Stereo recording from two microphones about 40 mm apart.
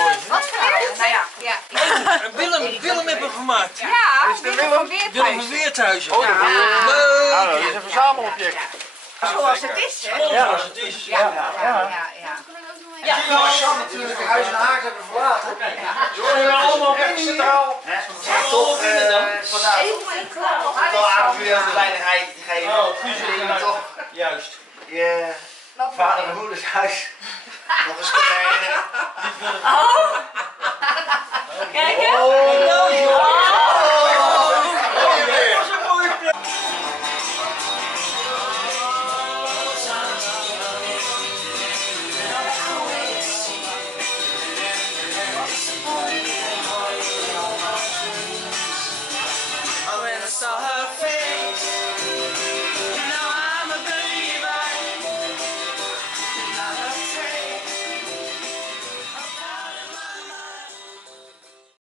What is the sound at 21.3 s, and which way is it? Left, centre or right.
Speech, centre.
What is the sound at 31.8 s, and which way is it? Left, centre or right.
Speech, centre.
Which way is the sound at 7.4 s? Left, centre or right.
Centre.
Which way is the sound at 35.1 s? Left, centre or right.
Right.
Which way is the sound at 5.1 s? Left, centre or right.
Centre.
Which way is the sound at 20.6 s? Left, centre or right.
Centre.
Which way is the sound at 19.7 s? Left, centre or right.
Centre.